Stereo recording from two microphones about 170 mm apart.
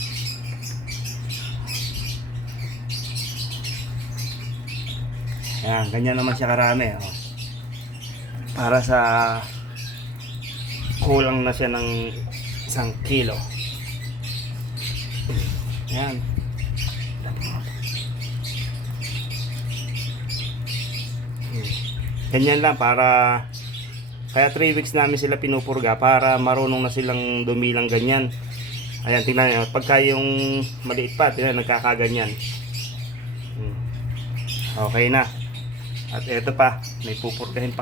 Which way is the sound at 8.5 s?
15° right (ahead or behind).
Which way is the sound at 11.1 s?
20° right (ahead or behind).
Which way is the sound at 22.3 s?
25° right (ahead or behind).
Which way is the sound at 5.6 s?
35° right (ahead or behind).